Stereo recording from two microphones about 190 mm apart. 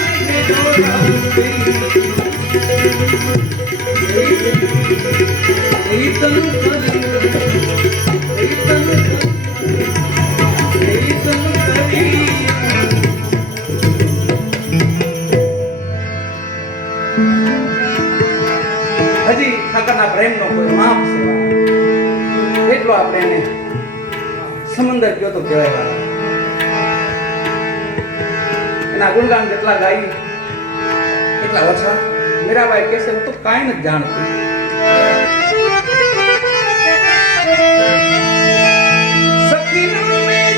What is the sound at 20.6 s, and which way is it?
Music, 40° left (ahead or behind).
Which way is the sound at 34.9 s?
45° left (ahead or behind).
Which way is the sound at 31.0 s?
20° left (ahead or behind).